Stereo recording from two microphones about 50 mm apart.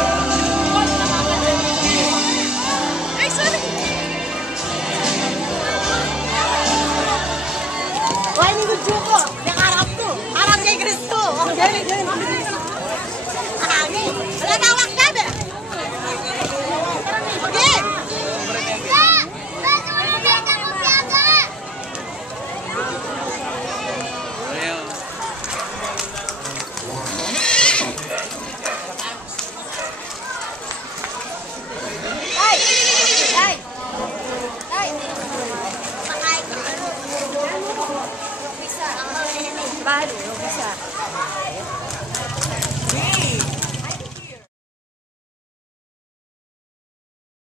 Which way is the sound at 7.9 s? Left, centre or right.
Right.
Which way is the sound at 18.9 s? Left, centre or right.
Right.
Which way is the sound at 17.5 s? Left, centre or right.
Centre.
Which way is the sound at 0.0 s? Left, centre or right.
Centre.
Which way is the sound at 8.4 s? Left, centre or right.
Right.